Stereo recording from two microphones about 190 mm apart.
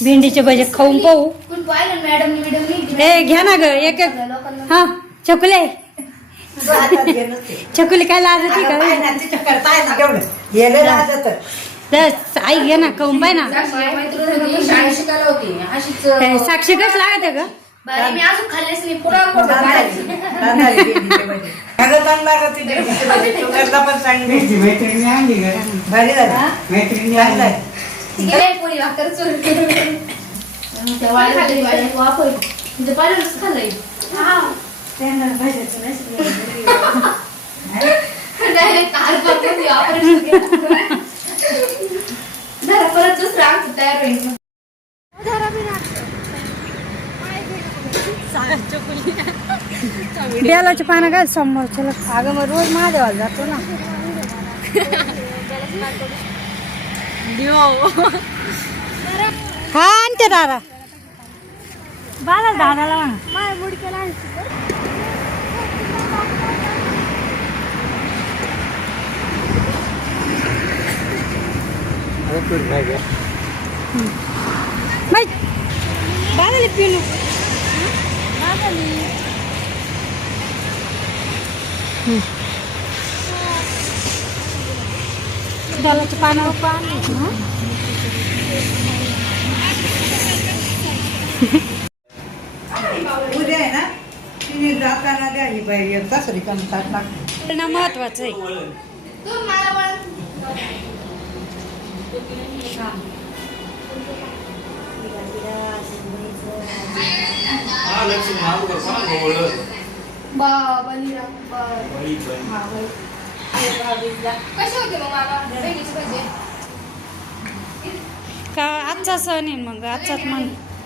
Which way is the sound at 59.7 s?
Centre (ahead or behind).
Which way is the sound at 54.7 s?
50° right (ahead or behind).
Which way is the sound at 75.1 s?
10° left (ahead or behind).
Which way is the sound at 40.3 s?
5° left (ahead or behind).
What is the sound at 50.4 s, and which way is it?
Speech, 10° right (ahead or behind).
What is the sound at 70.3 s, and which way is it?
Vehicle, 55° left (ahead or behind).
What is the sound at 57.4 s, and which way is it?
Speech, 65° right (ahead or behind).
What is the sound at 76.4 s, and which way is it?
A child's voice, 30° left (ahead or behind).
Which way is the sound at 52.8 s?
10° right (ahead or behind).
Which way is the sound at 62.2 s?
Centre (ahead or behind).